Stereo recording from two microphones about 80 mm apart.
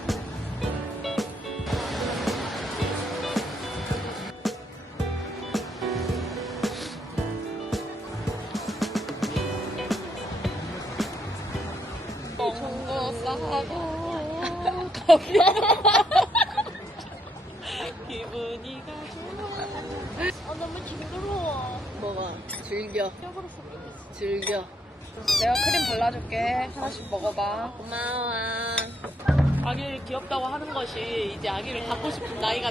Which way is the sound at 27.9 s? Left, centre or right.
Centre.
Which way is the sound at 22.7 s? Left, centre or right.
Centre.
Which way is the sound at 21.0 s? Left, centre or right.
Centre.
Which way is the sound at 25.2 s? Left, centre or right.
Centre.